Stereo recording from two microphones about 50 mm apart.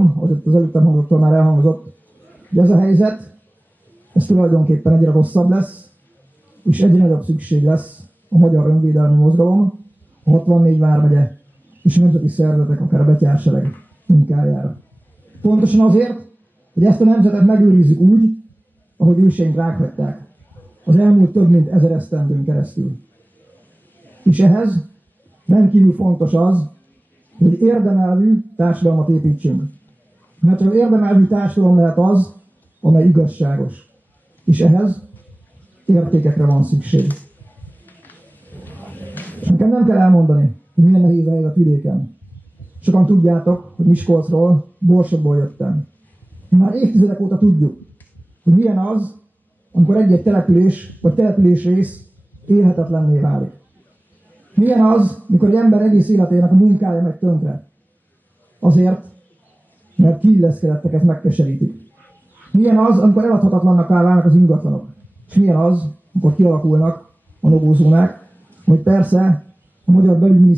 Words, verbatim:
ahogy ott az előttem hangzottól már elhangzott, hogy az a helyzet, ez tulajdonképpen egyre rosszabb lesz, és egyre nagyobb szükség lesz a Magyar Önvédelmi Mozgalom, a hatvannégy vármegye és a nemzeti szervezetek, akár a betyársereg munkájára. Pontosan azért, hogy ezt a nemzetet megőrizzük úgy, ahogy őseink rághagyták az elmúlt több mint ezer esztendőn keresztül. És ehhez rendkívül fontos az, hogy érdemelvű társadalmat építsünk. Mert csak érdemelvű társadalom lehet az, amely igazságos. És ehhez értékekre van szükség. És nekem nem kell elmondani, hogy milyen nehéz a helyzet vidéken. Sokan tudjátok, hogy Miskolcról, Borsodból jöttem. Már évtizedek óta tudjuk, hogy milyen az, amikor egy-egy település vagy településrész élhetetlenné válik. Milyen az, mikor egy ember egész életének a munkája megy tönkre. Azért, mert kiilleszkedetteket megkeserítik. Milyen az, amikor eladhatatlannak válnak az ingatlanok. És milyen az, amikor kialakulnak a nogózónák, hogy persze a magyar belügyminisztérium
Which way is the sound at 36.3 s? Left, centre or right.
Left.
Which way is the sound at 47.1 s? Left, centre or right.
Right.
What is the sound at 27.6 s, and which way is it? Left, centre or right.
A man's voice, right.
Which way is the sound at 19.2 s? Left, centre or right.
Right.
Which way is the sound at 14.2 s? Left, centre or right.
Right.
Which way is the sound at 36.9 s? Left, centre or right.
Left.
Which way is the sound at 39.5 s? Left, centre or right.
Right.